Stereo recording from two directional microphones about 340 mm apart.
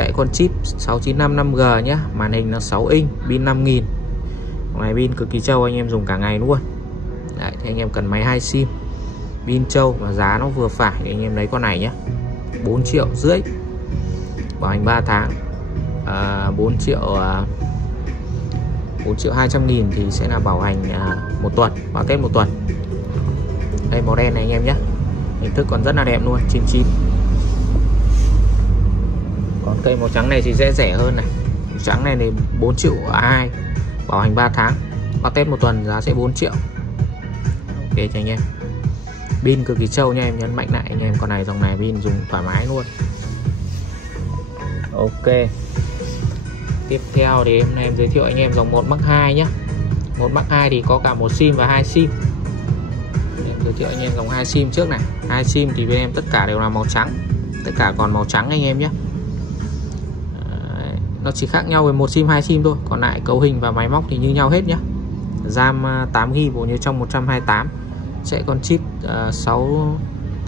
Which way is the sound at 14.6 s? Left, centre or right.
Centre.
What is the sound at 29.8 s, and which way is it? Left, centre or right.
Speech, centre.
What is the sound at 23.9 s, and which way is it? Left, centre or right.
Speech, centre.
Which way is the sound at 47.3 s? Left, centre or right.
Left.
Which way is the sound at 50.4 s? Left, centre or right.
Centre.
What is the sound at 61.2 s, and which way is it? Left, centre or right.
Speech, centre.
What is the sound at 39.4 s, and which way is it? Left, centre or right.
Speech, centre.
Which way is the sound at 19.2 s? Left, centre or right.
Centre.